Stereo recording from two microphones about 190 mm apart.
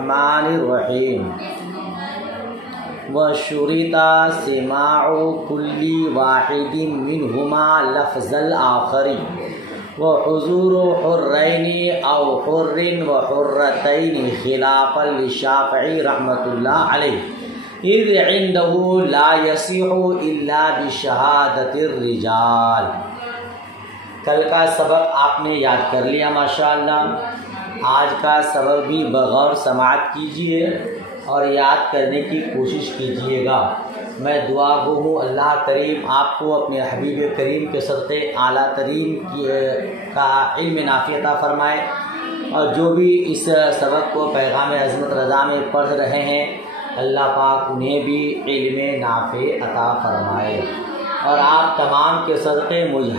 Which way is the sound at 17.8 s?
25° right (ahead or behind).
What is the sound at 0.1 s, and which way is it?
Speech, 15° right (ahead or behind).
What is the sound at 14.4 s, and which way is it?
Speech, 20° right (ahead or behind).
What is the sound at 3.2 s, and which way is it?
Speech, 20° right (ahead or behind).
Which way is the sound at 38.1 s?
20° right (ahead or behind).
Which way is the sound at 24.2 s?
20° right (ahead or behind).